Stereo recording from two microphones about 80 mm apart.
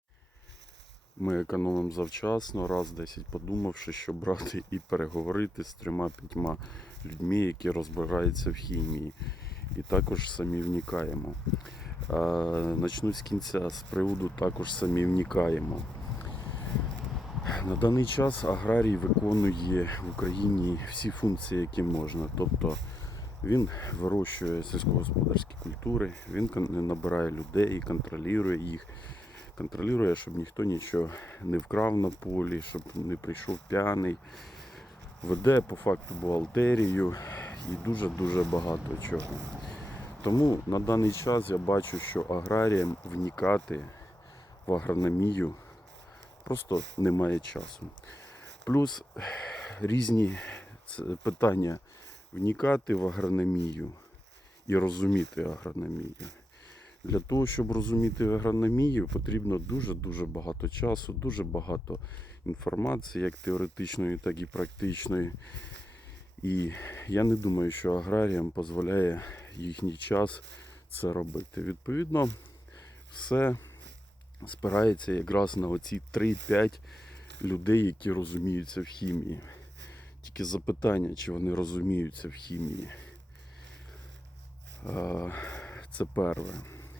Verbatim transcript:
Ми економимо завчасно, раз десять подумавши, що брати і переговорити з трьома-п'ятьма людьми, які розбираються в хімії. І також самі вникаємо. Начну з кінця, з приводу також самі вникаємо. На даний час аграрій виконує в Україні всі функції, які можна. Тобто він вирощує сільськогосподарські культури, він набирає людей, контролює їх. Контролює, щоб ніхто нічого не вкрав на полі, щоб не прийшов п'яний. Веде по факту бухгалтерію і дуже-дуже багато чого. Тому на даний час я бачу, що аграріям вникати в агрономію просто немає часу. Плюс різні питання вникати в агрономію і розуміти агрономію. Для того, щоб розуміти агрономію, потрібно дуже-дуже багато часу, дуже багато інформації, як теоретичної, так і практичної. І я не думаю, що аграріям дозволяє їхній час це робити. Відповідно, все спирається якраз на оці три-п'ять людей, які розуміються в хімії. Тільки запитання, чи вони розуміються в хімії. Це перше.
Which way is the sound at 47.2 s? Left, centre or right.
Left.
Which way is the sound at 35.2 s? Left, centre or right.
Left.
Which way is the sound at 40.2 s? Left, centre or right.
Left.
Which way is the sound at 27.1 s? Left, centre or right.
Left.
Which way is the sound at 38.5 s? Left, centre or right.
Left.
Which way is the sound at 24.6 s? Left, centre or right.
Left.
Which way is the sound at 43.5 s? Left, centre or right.
Centre.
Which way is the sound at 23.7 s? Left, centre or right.
Left.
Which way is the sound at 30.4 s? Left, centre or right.
Left.